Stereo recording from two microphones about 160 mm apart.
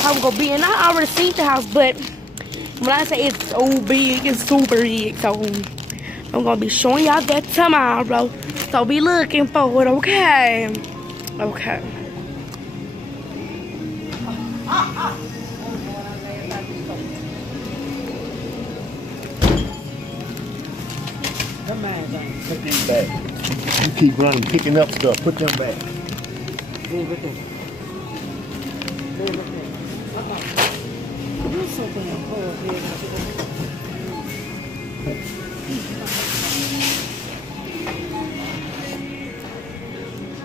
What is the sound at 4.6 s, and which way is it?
Speech, 5° right (ahead or behind).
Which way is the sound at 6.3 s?
5° right (ahead or behind).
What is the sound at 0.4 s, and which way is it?
Speech, 20° right (ahead or behind).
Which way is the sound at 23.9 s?
45° right (ahead or behind).